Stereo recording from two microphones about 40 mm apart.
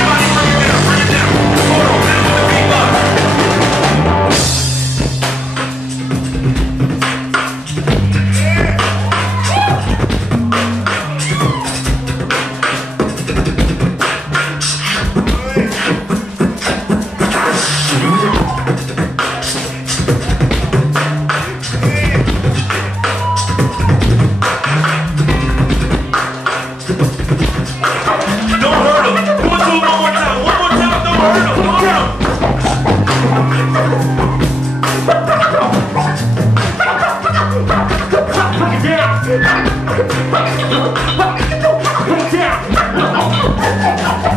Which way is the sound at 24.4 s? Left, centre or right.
Centre.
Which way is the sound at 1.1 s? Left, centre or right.
Centre.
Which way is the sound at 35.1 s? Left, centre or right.
Centre.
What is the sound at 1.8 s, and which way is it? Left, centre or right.
Music, centre.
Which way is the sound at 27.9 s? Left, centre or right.
Centre.